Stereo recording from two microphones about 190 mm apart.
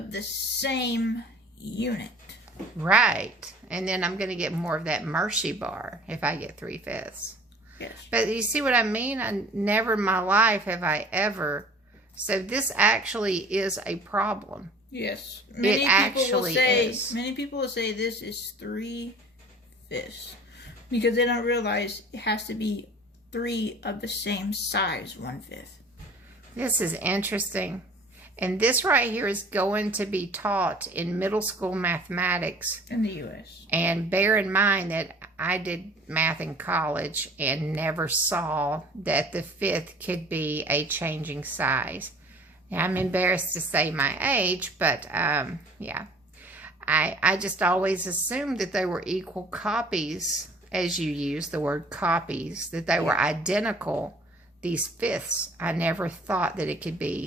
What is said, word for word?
the same unit. Right. And then I'm going to get more of that Mercy bar if I get three fifths. Yes. But you see what I mean? I never in my life have I ever. So this actually is a problem. Yes. Many it people actually will say, is. Many people will say this is three fifths because they don't realize it has to be three of the same size, one fifth. This is interesting. And this right here is going to be taught in middle school mathematics. In the U S And bear in mind that I did math in college and never saw that the fifth could be a changing size. Now, I'm embarrassed to say my age, but um, yeah. I, I just always assumed that they were equal copies, as you use the word copies, that they were identical, these fifths. I never thought that it could be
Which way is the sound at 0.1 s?
65° left (ahead or behind).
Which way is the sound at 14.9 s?
60° left (ahead or behind).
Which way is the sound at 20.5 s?
65° left (ahead or behind).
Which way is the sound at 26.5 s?
10° right (ahead or behind).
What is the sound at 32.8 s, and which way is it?
Speech, 60° left (ahead or behind).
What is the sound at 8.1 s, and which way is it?
A woman's voice, 5° right (ahead or behind).